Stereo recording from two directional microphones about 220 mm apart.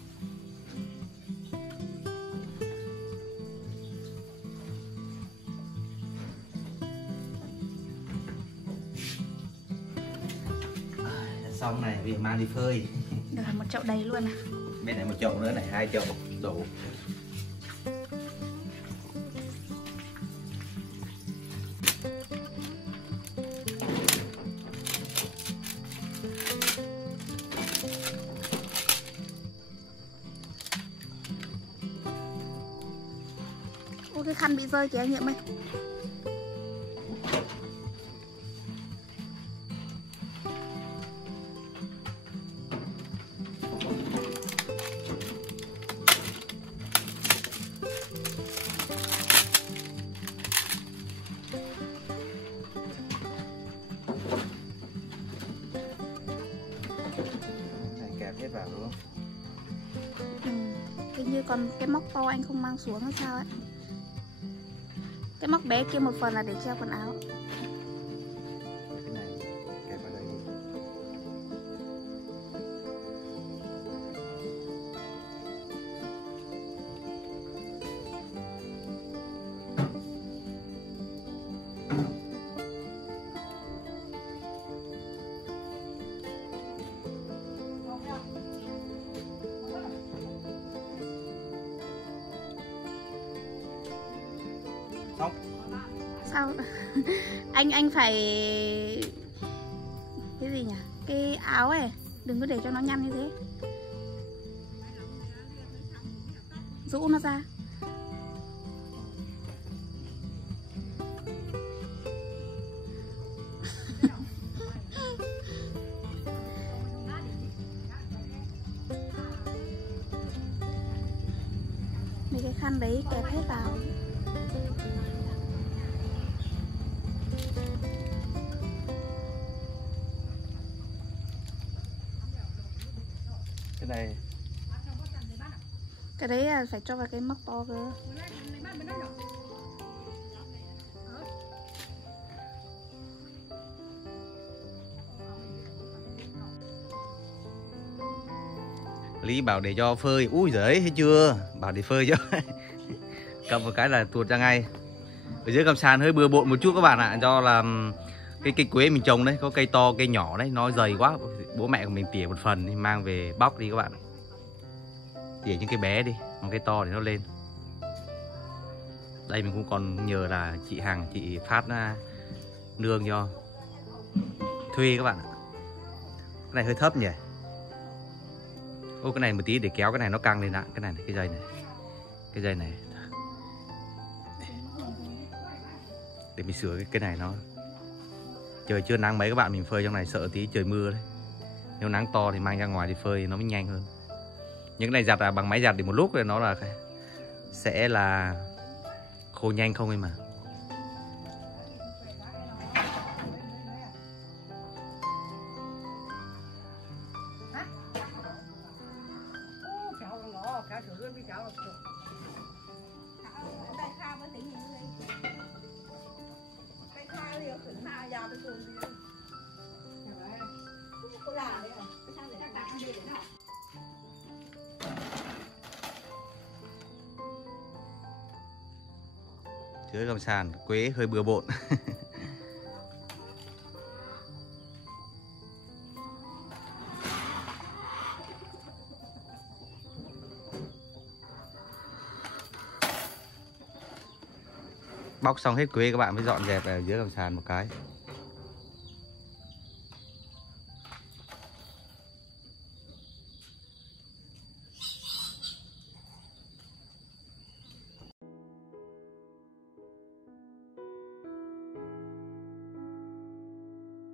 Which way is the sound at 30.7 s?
Centre (ahead or behind).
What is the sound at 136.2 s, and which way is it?
Speech, 20° right (ahead or behind).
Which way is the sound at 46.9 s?
10° right (ahead or behind).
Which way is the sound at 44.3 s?
5° right (ahead or behind).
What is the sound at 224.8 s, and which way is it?
Music, centre (ahead or behind).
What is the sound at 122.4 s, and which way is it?
Speech, 25° right (ahead or behind).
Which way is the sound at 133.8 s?
Centre (ahead or behind).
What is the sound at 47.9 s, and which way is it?
Music, 15° right (ahead or behind).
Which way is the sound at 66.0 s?
20° right (ahead or behind).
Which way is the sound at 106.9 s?
20° right (ahead or behind).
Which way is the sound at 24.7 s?
5° right (ahead or behind).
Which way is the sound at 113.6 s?
20° right (ahead or behind).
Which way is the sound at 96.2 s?
15° right (ahead or behind).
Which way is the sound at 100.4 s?
20° right (ahead or behind).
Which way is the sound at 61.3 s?
20° right (ahead or behind).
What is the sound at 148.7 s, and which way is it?
Speech, centre (ahead or behind).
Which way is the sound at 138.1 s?
5° right (ahead or behind).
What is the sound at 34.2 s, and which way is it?
Speech, 15° right (ahead or behind).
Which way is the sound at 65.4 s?
25° right (ahead or behind).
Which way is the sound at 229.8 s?
Centre (ahead or behind).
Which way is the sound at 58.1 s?
15° right (ahead or behind).